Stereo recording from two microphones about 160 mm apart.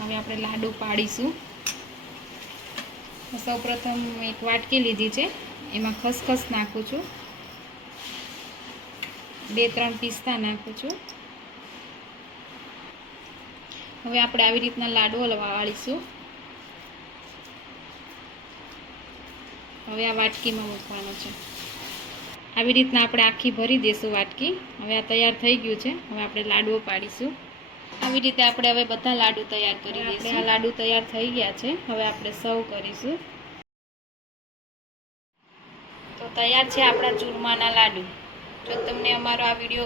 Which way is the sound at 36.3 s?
45° right (ahead or behind).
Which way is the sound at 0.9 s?
50° right (ahead or behind).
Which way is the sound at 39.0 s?
45° right (ahead or behind).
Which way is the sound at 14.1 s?
55° right (ahead or behind).